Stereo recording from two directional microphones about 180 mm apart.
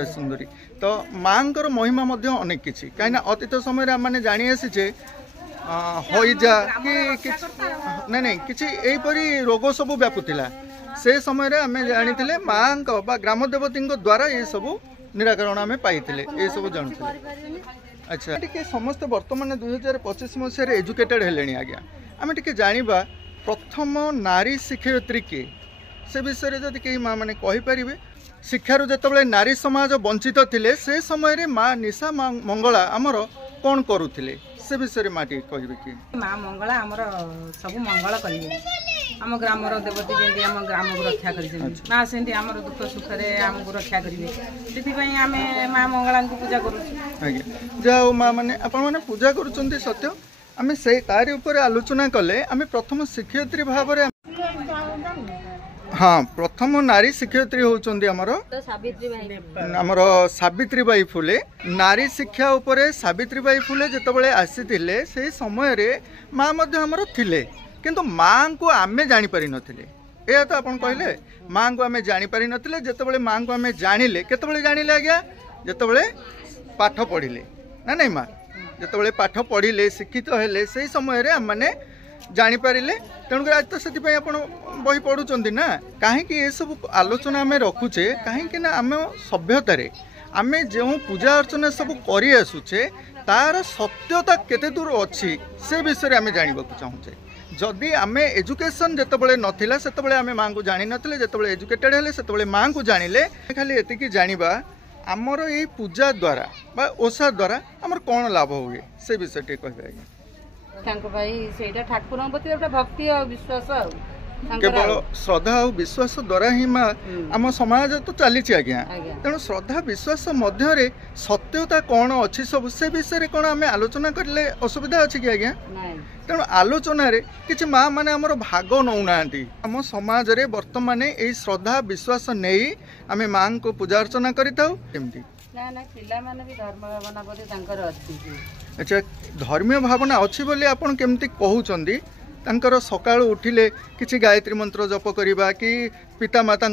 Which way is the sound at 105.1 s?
5° right (ahead or behind).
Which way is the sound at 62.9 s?
5° left (ahead or behind).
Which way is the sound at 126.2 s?
5° left (ahead or behind).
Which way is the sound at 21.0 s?
5° left (ahead or behind).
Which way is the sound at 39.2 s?
20° right (ahead or behind).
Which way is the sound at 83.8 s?
5° left (ahead or behind).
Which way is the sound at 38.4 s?
40° right (ahead or behind).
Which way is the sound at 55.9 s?
Centre (ahead or behind).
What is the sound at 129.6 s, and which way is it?
Speech, 10° right (ahead or behind).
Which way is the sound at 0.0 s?
10° left (ahead or behind).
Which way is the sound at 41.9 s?
25° right (ahead or behind).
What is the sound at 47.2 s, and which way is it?
Speech, 10° left (ahead or behind).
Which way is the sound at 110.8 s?
35° right (ahead or behind).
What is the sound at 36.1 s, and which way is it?
Speech, 20° right (ahead or behind).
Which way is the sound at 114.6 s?
10° left (ahead or behind).